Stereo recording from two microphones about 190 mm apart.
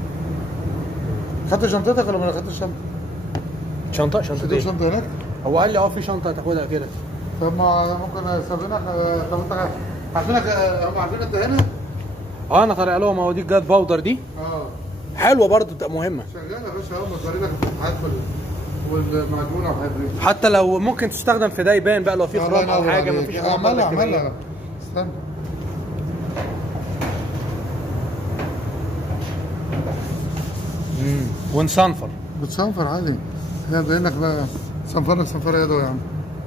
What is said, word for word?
خدت شنطتك ولا ما خدتش شنطه؟ شنطه شنطه ايه؟ شنطه هناك؟ هو قال لي اه في شنطه هتاخدها كده. طب ما ممكن استاذنك. طب انت عارفينك هم عارفين انت هنا؟ اه انا طالع لهم اهو. دي الجاد باودر دي اه حلوه برضه بتبقى مهمه. شغاله يا باشا اهو. مصدرين لك الفتحات والمعجونه وحاجات. حتى لو ممكن تستخدم في ده يبان بقى لو في خرام او حاجه. مفيش خرام. عملها عملها استنى. امم ونصنفر. بتصنفر عادي. هي باين لك بقى صنفرك صنفره يدوي يا عم.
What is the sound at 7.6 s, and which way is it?
Speech, 30° left (ahead or behind).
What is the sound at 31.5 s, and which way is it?
Speech, centre (ahead or behind).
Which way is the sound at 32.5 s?
25° left (ahead or behind).